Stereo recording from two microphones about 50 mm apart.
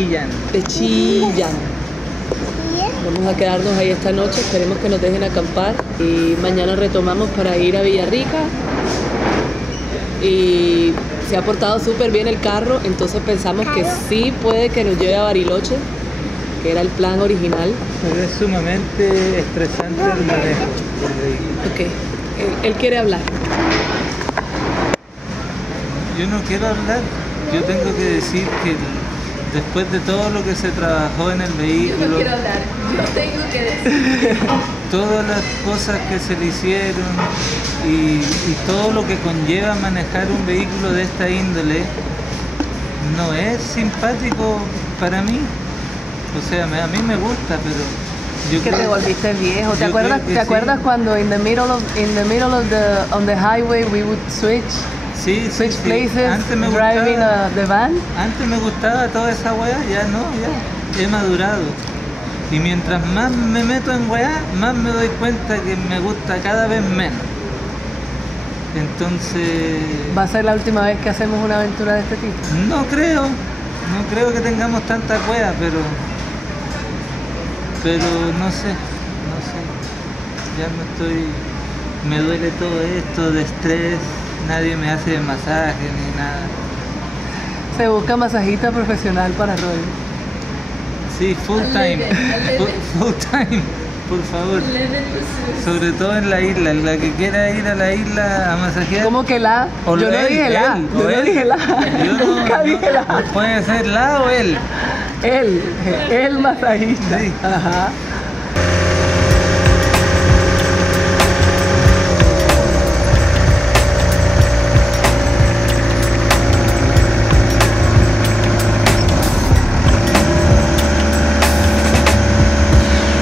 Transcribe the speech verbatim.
chillan. Te chillan. Vamos a quedarnos ahí esta noche, esperemos que nos dejen acampar y mañana retomamos para ir a Villarrica. Y se ha portado súper bien el carro, entonces pensamos que sí puede que nos lleve a Bariloche, que era el plan original. Pero es sumamente estresante el manejo del vehículo. Ok, él, él quiere hablar. Yo no quiero hablar, yo tengo que decir que después de todo lo que se trabajó en el vehículo, yo no quiero hablar, yo tengo que decir todas las cosas que se le hicieron y, y todo lo que conlleva manejar un vehículo de esta índole, no es simpático para mí. O sea, a mí me gusta, pero yo que te volviste viejo. ¿Te acuerdas? ¿Te acuerdas sí. cuando in the middle of in the middle of the on the highway we would switch? Sí, switch sí, places, sí. Antes me driving gustaba, a, the van. Antes me gustaba toda esa weá, ya no, ya he madurado. Y mientras más me meto en weá, más me doy cuenta que me gusta cada vez menos. Entonces... ¿Va a ser la última vez que hacemos una aventura de este tipo? No creo, no creo que tengamos tanta weá, pero... Pero no sé, no sé. Ya me estoy... Me duele todo esto de estrés. Nadie me hace masaje ni nada. Se busca masajista profesional para Roy. Sí, full time. Full, full time, por favor. Sobre todo en la isla. La que quiera ir a la isla a masajear. ¿Cómo que la? O yo él, no dije la. Él, yo él. no dije la. Yo no, nunca no, dije la. Puede ser la o él. Él, el masajista. Sí. Ajá.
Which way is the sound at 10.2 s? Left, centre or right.
Centre.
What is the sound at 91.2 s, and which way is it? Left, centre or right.
Speech, centre.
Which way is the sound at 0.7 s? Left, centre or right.
Centre.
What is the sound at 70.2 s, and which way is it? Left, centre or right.
Speech, centre.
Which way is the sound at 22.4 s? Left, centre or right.
Centre.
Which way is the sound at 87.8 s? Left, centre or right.
Centre.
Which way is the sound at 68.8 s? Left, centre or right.
Centre.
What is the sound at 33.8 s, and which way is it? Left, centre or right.
Speech, centre.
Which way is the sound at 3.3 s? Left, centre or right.
Centre.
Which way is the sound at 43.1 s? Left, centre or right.
Centre.